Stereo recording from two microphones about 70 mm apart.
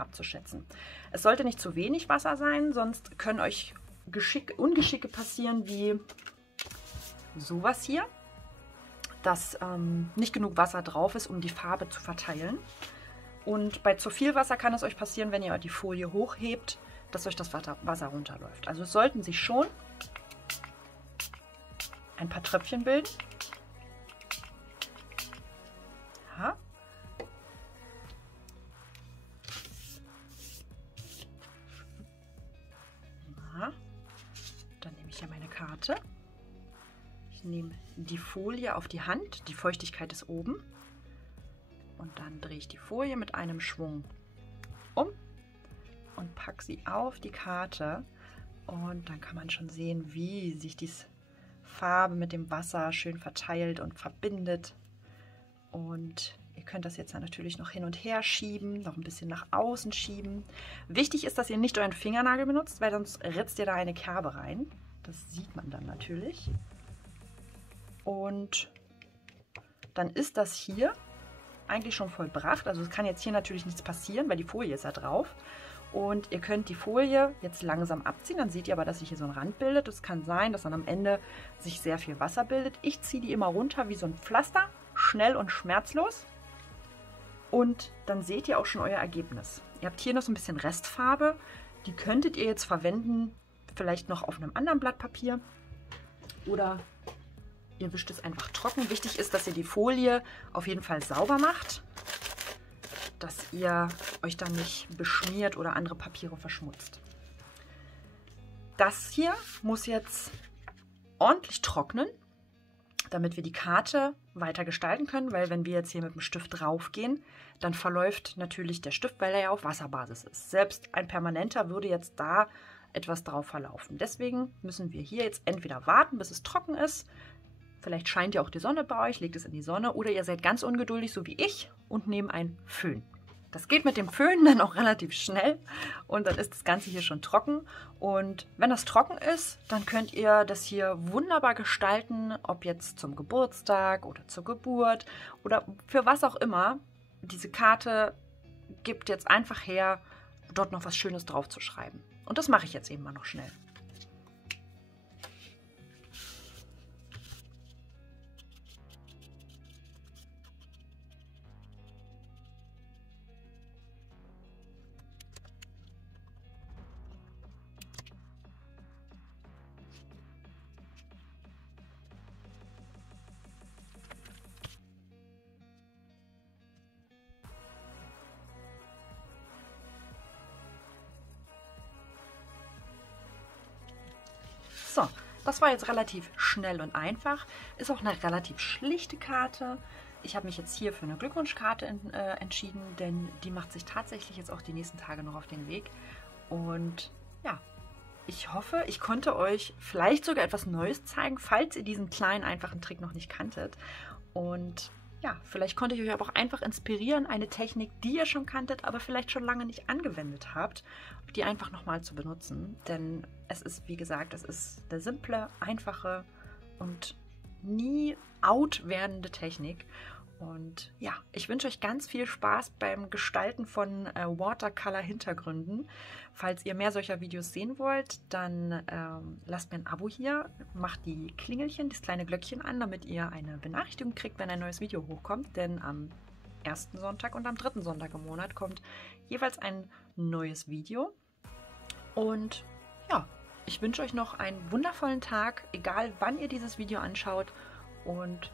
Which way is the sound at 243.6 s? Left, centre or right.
Centre.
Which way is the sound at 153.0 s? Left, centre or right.
Centre.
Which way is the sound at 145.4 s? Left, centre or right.
Centre.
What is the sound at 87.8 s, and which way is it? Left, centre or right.
Speech, left.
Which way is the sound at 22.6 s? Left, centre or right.
Right.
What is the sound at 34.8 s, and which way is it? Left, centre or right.
Music, centre.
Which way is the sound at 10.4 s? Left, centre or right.
Centre.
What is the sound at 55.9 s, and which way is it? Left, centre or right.
Speech, centre.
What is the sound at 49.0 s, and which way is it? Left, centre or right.
Speech, centre.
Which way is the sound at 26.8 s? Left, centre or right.
Left.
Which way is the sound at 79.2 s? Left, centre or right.
Left.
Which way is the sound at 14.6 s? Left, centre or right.
Centre.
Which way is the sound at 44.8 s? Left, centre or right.
Centre.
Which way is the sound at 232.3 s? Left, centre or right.
Centre.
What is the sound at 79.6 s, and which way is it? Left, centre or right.
Speech, centre.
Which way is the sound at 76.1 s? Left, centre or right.
Centre.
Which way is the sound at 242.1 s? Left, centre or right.
Left.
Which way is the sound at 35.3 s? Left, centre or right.
Centre.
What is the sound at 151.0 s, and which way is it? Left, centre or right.
Speech, centre.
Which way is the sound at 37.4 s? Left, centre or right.
Left.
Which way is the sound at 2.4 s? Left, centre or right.
Left.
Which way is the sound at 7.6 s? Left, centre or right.
Centre.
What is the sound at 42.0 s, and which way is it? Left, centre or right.
A woman's voice, left.